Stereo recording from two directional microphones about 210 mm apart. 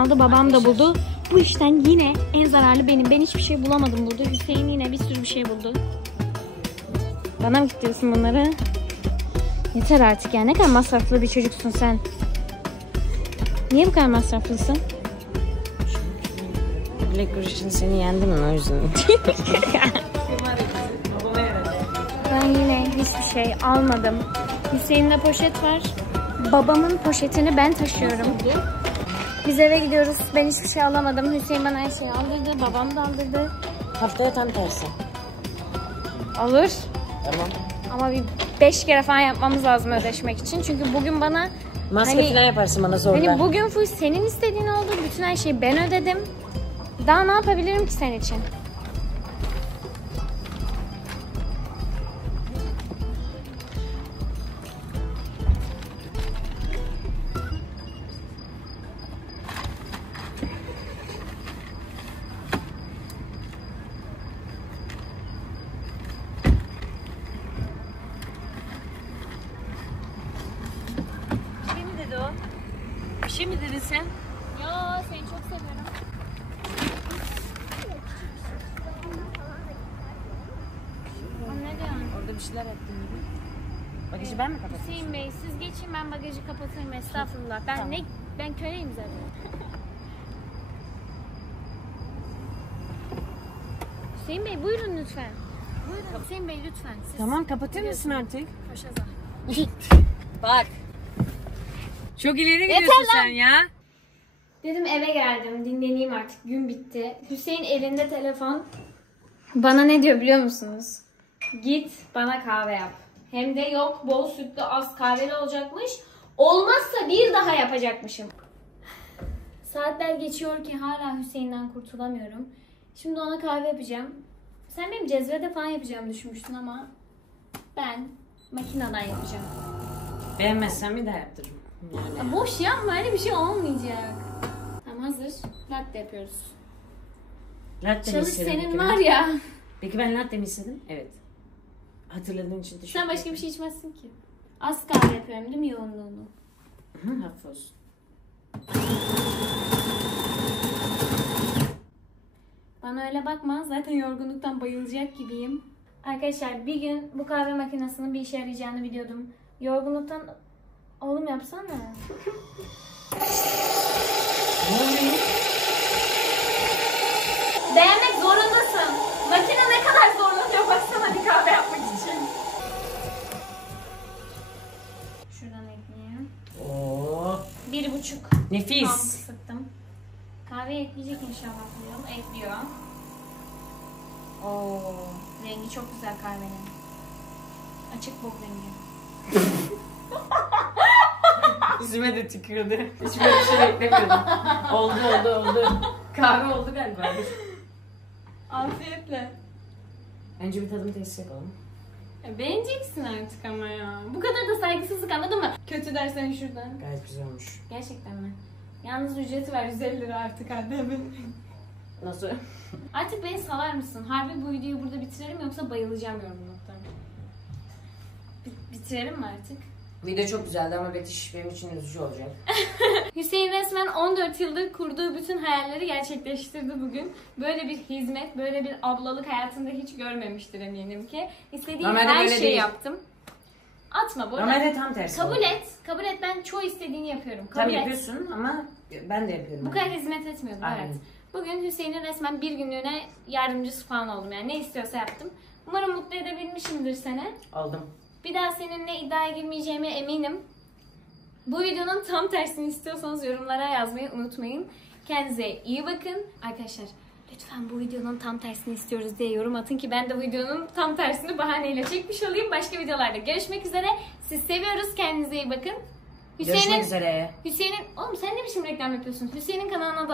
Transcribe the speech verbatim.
Babam da buldu. Bu işten yine en zararlı benim. Ben hiçbir şey bulamadım burada. Hüseyin yine bir sürü bir şey buldu. Bana mı kilitliyorsun bunları? Yeter artık ya. Ne kadar masraflı bir çocuksun sen. Niye bu kadar masraflısın? Black Rouge için seni yendim mi o yüzden? Ben yine hiçbir şey almadım. Hüseyin'de poşet var. Babamın poşetini ben taşıyorum. Biz eve gidiyoruz. Ben hiçbir şey alamadım. Hüseyin bana her şeyi aldırdı. Babam da aldırdı. Haftaya tam tersi. Olur. Tamam. Ama bir beş kere falan yapmamız lazım ödeşmek için. Çünkü bugün bana... Maske hani, falan yaparsın bana zorla. Hani bugün full senin istediğin oldu. Bütün her şeyi ben ödedim. Daha ne yapabilirim ki senin için? Bir şey mi dedin sen? Yo, seni çok seviyorum. Ne diyorsun? Orada bir şeyler ettin gibi. Bagajı ben mi kapatayım? Hüseyin Bey, siz geçin, ben bagajı kapatırım. Estağfurullah. Ben tamam. ne ben köleyim zaten. Hüseyin Bey, buyurun lütfen. Buyurun Hüseyin Bey, lütfen. Siz tamam, kapatır mısın artık? Paşaza. Bak. Çok ileri gidiyorsun sen ya. Dedim eve geldim, dinleneyim artık, gün bitti. Hüseyin elinde telefon. Bana ne diyor biliyor musunuz? Git bana kahve yap. Hem de yok bol sütlü az kahveli olacakmış. Olmazsa bir daha yapacakmışım. Saatler geçiyor ki hala Hüseyin'den kurtulamıyorum. Şimdi ona kahve yapacağım. Sen benim cezvede falan yapacağımı düşünmüştün ama ben makineden yapacağım. Beğenmezsen bir daha yaptırırım. Yani. Boş yapma, öyle bir şey olmayacak. Tamam, hazır. Latte yapıyoruz. Latte Çalış senin var ya. Peki ben latte mi istedim? Evet. Hatırladığın için teşekkür ederim. Sen başka bir şey içmezsin ki. Az kahve yapıyorum değil mi yoğunluğunu? Hı, hafif olsun. Bana öyle bakma. Zaten yorgunluktan bayılacak gibiyim. Arkadaşlar bir gün bu kahve makinesinin bir işe yarayacağını biliyordum. Yorgunluktan... Oğlum yapsana. Ne oluyor? Beğenmek zorundasın. Makine ne kadar zorlanıyor baksana bir kahve yapmak için. Şuradan ekleyeyim. Oo. Bir buçuk. Nefis. Altı sıktım. Kahve ekleyecek inşallah diyorum. Ekliyor. Oo. Rengi çok güzel kahvenin. Açık bok rengi. Yüzüme de tükürdü. Hiç böyle bir şey beklemiyordum. Oldu oldu oldu. Kahve oldu galiba. Afiyetle. Önce bir tadını test yapalım. Ya beğeneceksin artık ama ya. Bu kadar da saygısızlık, anladın mı? Kötü dersen şuradan. Gayet güzel olmuş. Gerçekten mi? Yalnız ücreti ver yüz elli lira artık hadi. Nasıl? Artık beni salar mısın? Harbi bu videoyu burada bitirelim yoksa bayılacağım yorumluktan. Bitirelim mi artık? Video çok güzeldi ama Betiş benim için üzücü olacak. Hüseyin resmen on dört yıldır kurduğu bütün hayalleri gerçekleştirdi bugün. Böyle bir hizmet, böyle bir ablalık hayatında hiç görmemiştir eminim ki. İstediğim Ömer'de her şeyi değil. yaptım. Atma bu arada. Ömer'de tam tersi. Kabul oldu. et. Kabul et, ben çoğu istediğini yapıyorum. Kabul Tabii et. yapıyorsun ama ben de yapıyorum. Bu kadar hizmet etmiyordum. Aynen. Evet. Bugün Hüseyin'in resmen bir günlüğüne yardımcısı falan oldum. Yani ne istiyorsa yaptım. Umarım mutlu edebilmişimdir seni. Oldum. Bir daha seninle iddiaya girmeyeceğime eminim. Bu videonun tam tersini istiyorsanız yorumlara yazmayı unutmayın. Kendinize iyi bakın. Arkadaşlar lütfen bu videonun tam tersini istiyoruz diye yorum atın ki ben de bu videonun tam tersini bahaneyle çekmiş olayım. Başka videolarda görüşmek üzere. Siz seviyoruz. Kendinize iyi bakın. Hüseyin'in, görüşmek üzere. Hüseyin'in... Oğlum sen ne biçim reklam yapıyorsun? Hüseyin'in kanalına da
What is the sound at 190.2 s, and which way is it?
Snicker, 10° left (ahead or behind).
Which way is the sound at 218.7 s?
Centre (ahead or behind).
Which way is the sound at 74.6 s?
25° left (ahead or behind).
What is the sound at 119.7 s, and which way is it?
A woman's voice, centre (ahead or behind).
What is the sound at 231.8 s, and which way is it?
A woman's voice, 15° left (ahead or behind).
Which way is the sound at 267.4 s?
Centre (ahead or behind).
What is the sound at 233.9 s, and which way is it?
A woman's voice, centre (ahead or behind).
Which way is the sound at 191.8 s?
20° left (ahead or behind).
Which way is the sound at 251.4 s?
Centre (ahead or behind).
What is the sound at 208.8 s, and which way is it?
A woman's voice, 5° right (ahead or behind).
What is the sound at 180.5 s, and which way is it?
A woman's voice, centre (ahead or behind).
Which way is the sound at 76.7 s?
Centre (ahead or behind).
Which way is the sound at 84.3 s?
10° left (ahead or behind).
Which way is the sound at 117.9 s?
10° left (ahead or behind).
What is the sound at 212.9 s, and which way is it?
A woman's voice, centre (ahead or behind).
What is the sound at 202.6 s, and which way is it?
A woman's voice, centre (ahead or behind).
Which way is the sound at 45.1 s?
Centre (ahead or behind).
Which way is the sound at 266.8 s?
15° left (ahead or behind).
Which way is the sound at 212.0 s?
15° left (ahead or behind).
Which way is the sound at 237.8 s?
15° left (ahead or behind).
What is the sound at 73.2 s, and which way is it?
A woman's voice, centre (ahead or behind).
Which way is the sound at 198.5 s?
Centre (ahead or behind).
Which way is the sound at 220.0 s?
15° left (ahead or behind).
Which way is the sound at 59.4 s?
Centre (ahead or behind).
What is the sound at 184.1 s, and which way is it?
Speech, centre (ahead or behind).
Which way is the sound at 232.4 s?
Centre (ahead or behind).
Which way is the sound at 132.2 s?
Centre (ahead or behind).